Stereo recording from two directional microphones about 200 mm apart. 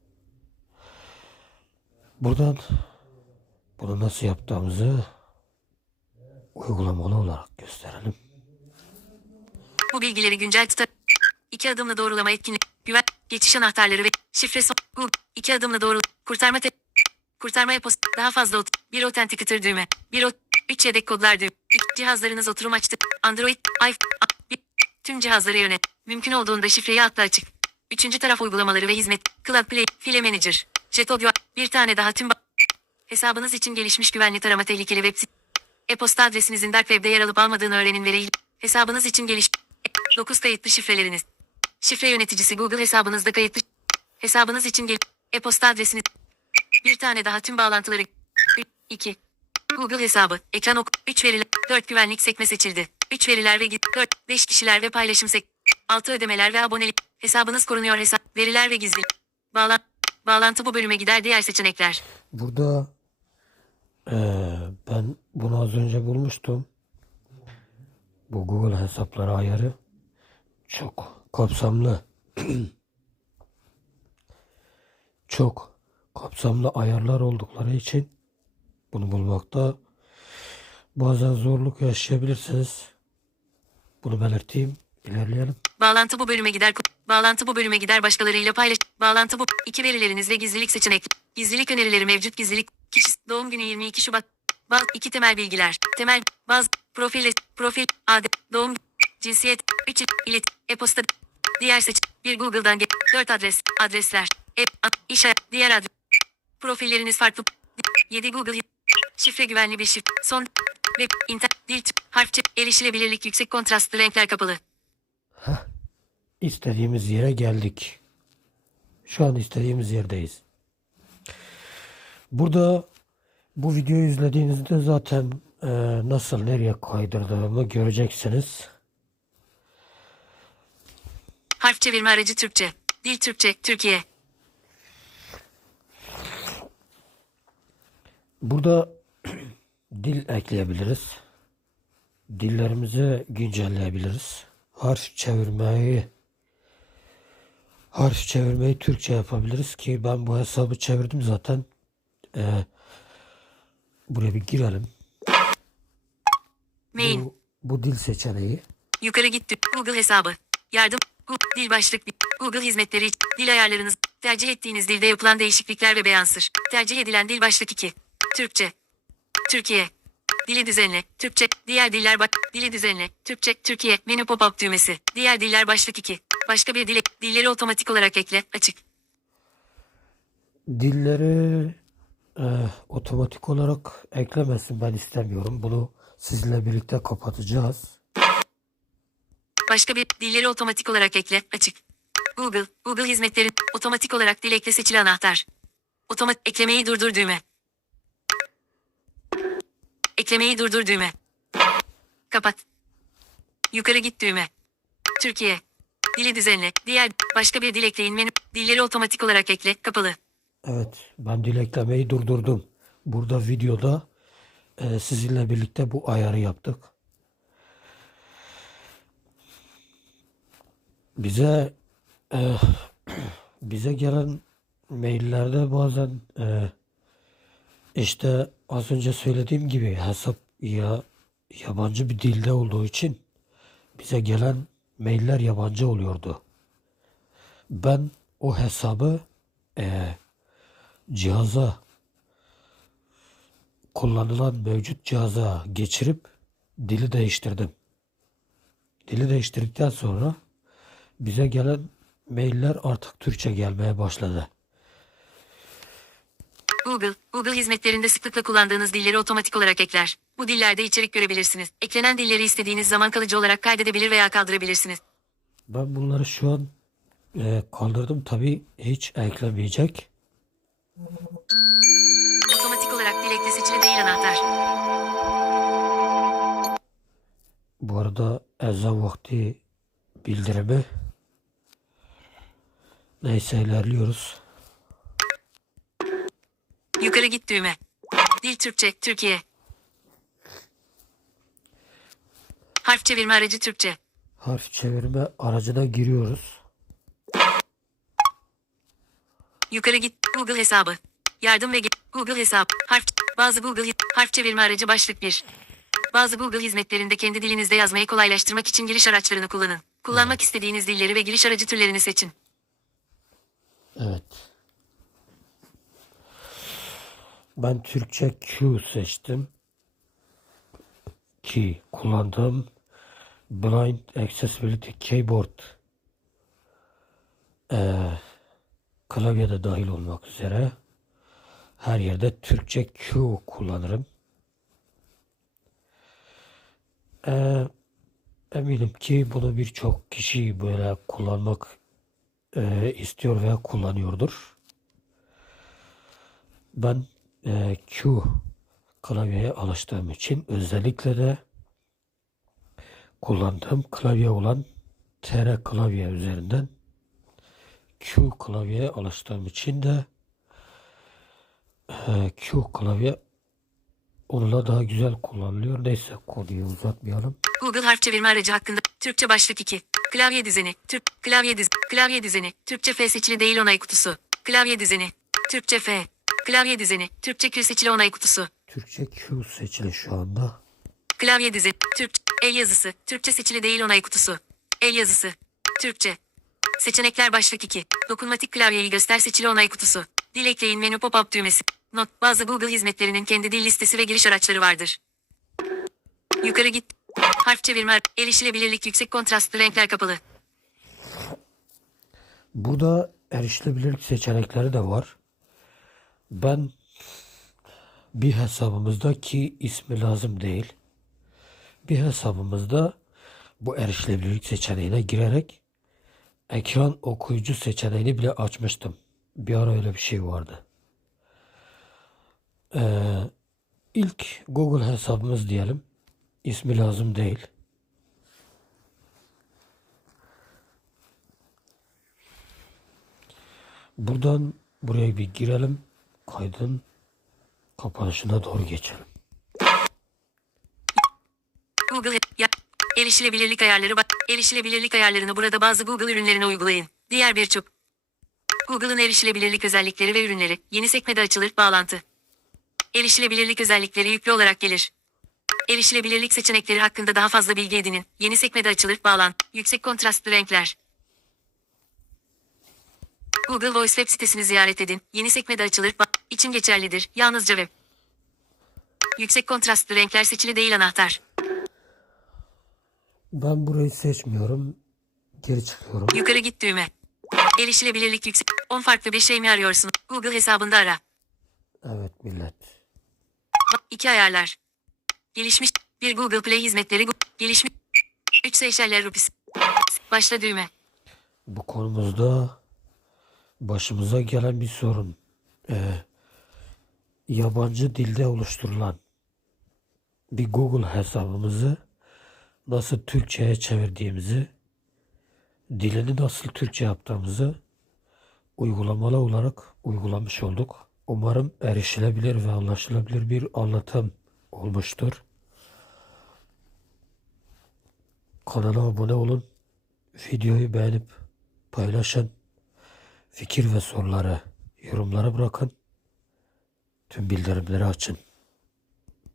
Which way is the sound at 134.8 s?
Centre (ahead or behind).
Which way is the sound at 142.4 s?
10° left (ahead or behind).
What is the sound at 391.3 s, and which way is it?
Speech, 5° right (ahead or behind).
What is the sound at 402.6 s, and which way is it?
Speech, 10° left (ahead or behind).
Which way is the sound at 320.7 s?
5° left (ahead or behind).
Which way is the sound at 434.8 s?
Centre (ahead or behind).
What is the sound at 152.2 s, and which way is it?
Sigh, centre (ahead or behind).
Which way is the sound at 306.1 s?
5° right (ahead or behind).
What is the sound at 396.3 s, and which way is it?
Speech, 5° right (ahead or behind).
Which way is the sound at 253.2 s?
Centre (ahead or behind).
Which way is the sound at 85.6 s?
5° right (ahead or behind).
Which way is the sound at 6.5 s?
Centre (ahead or behind).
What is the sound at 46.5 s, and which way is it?
A woman's voice, 5° right (ahead or behind).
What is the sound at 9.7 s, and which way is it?
Speech, 5° right (ahead or behind).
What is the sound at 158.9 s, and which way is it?
Speech, 5° right (ahead or behind).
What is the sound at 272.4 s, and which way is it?
Music, 5° right (ahead or behind).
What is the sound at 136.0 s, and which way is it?
Zipper, 5° left (ahead or behind).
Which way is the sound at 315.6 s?
Centre (ahead or behind).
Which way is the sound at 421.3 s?
Centre (ahead or behind).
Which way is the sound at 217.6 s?
5° right (ahead or behind).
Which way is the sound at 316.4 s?
Centre (ahead or behind).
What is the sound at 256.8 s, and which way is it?
Speech, 5° right (ahead or behind).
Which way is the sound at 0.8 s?
5° right (ahead or behind).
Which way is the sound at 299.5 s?
5° right (ahead or behind).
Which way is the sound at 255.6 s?
10° left (ahead or behind).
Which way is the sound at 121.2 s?
Centre (ahead or behind).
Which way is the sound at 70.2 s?
5° left (ahead or behind).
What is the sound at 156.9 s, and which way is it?
A woman's voice, 5° right (ahead or behind).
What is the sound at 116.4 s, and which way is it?
Speech, 10° left (ahead or behind).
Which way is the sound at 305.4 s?
5° left (ahead or behind).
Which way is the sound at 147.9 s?
Centre (ahead or behind).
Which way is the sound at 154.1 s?
5° left (ahead or behind).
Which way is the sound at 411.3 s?
Centre (ahead or behind).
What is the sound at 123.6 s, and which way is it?
Speech, 15° right (ahead or behind).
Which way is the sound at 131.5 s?
5° right (ahead or behind).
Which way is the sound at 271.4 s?
30° left (ahead or behind).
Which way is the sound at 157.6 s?
15° left (ahead or behind).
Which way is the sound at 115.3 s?
10° left (ahead or behind).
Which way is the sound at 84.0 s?
5° left (ahead or behind).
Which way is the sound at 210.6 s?
10° left (ahead or behind).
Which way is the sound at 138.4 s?
10° left (ahead or behind).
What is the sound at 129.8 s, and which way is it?
Vehicle, 5° right (ahead or behind).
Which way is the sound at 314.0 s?
25° left (ahead or behind).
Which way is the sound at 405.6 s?
5° left (ahead or behind).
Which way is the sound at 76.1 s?
5° left (ahead or behind).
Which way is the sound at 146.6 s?
5° right (ahead or behind).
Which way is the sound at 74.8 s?
Centre (ahead or behind).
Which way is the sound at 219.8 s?
5° right (ahead or behind).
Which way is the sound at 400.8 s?
15° left (ahead or behind).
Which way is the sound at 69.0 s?
5° left (ahead or behind).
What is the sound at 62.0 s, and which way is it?
Speech, 15° left (ahead or behind).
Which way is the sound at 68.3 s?
10° left (ahead or behind).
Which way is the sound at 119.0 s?
5° right (ahead or behind).